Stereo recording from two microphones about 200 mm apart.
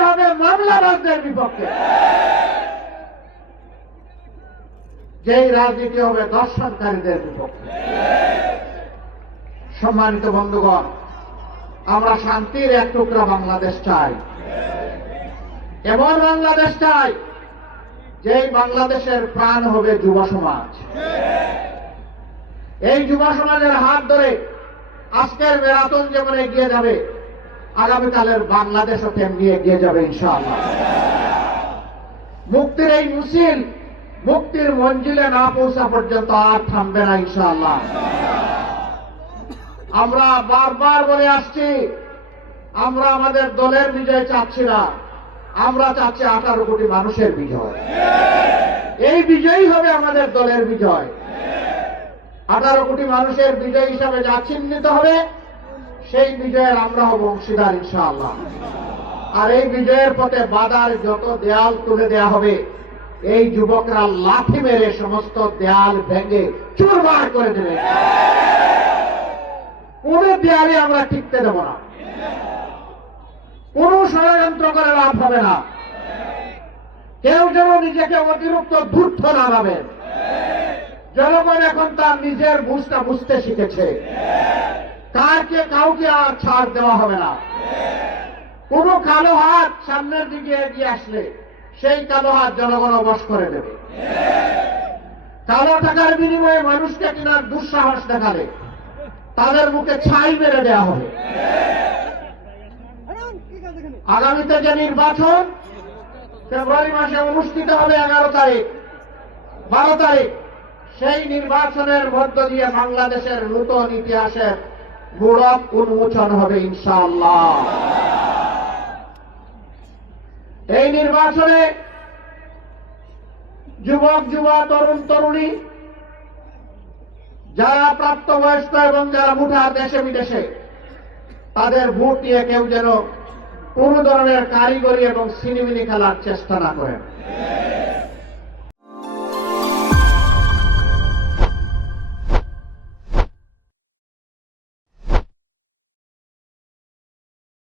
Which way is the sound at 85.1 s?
45° left (ahead or behind).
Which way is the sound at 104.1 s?
45° left (ahead or behind).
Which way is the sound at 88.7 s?
45° left (ahead or behind).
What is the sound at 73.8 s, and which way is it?
A man's voice, 45° left (ahead or behind).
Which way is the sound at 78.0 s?
45° left (ahead or behind).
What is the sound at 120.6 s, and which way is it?
A man's voice, 45° left (ahead or behind).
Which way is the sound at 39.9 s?
45° left (ahead or behind).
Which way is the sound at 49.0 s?
45° left (ahead or behind).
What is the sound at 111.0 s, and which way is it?
A man's voice, 45° left (ahead or behind).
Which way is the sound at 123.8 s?
45° left (ahead or behind).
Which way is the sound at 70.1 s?
45° left (ahead or behind).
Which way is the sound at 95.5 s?
45° left (ahead or behind).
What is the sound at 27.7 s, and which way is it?
A man's voice, 45° left (ahead or behind).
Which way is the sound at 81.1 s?
45° left (ahead or behind).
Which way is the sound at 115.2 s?
45° left (ahead or behind).